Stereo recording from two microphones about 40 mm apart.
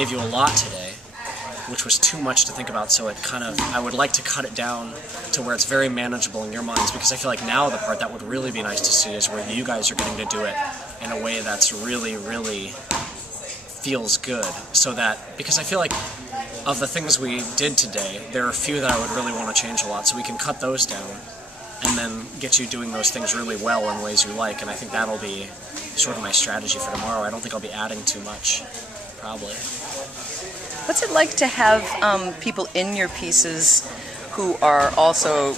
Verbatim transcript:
I gave you a lot today, which was too much to think about, so it kind of, I would like to cut it down to where it's very manageable in your minds, because I feel like now the part that would really be nice to see is where you guys are getting to do it in a way that's really, really feels good, so that, because I feel like of the things we did today, there are a few that I would really want to change a lot, so we can cut those down and then get you doing those things really well in ways you like, and I think that'll be sort of my strategy for tomorrow. I don't think I'll be adding too much, probably. What's it like to have um, people in your pieces who are also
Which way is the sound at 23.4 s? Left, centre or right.
Centre.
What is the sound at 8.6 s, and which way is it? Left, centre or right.
Speech, centre.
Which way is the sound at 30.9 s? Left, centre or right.
Centre.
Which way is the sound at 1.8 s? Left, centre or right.
Centre.